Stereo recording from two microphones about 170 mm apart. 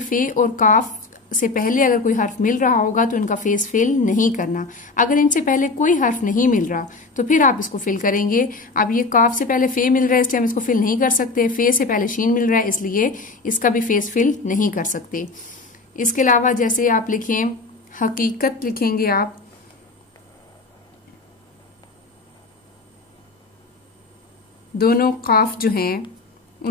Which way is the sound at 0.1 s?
50° left (ahead or behind).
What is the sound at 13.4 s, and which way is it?
A woman's voice, 50° left (ahead or behind).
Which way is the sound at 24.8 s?
60° left (ahead or behind).